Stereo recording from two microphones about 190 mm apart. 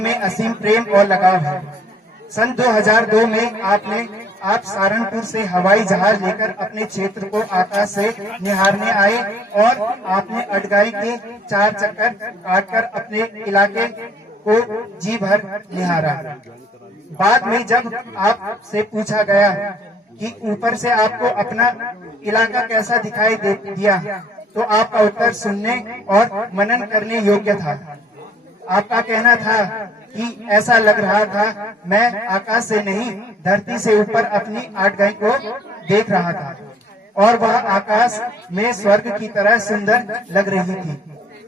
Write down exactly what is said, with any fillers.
में असीम प्रेम और लगाव है। सन दो हज़ार दो में आपने आप सहारनपुर से हवाई जहाज लेकर अपने क्षेत्र को आकाश से निहारने आए और आपने अटगाई के चार चक्कर काटकर अपने इलाके को जी भर निहारा। बाद में जब आपसे पूछा गया कि ऊपर से आपको अपना इलाका कैसा दिखाई दे दिया, तो आपका उत्तर सुनने और मनन करने योग्य था। आपका कहना था कि ऐसा लग रहा था मैं आकाश से नहीं धरती से ऊपर अपनी अटगाई को देख रहा था और वह आकाश में स्वर्ग की तरह सुंदर लग रही थी।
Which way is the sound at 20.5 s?
15° right (ahead or behind).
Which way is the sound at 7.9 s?
15° right (ahead or behind).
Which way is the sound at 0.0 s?
15° right (ahead or behind).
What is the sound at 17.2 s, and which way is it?
A man's voice, 20° right (ahead or behind).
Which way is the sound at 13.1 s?
15° right (ahead or behind).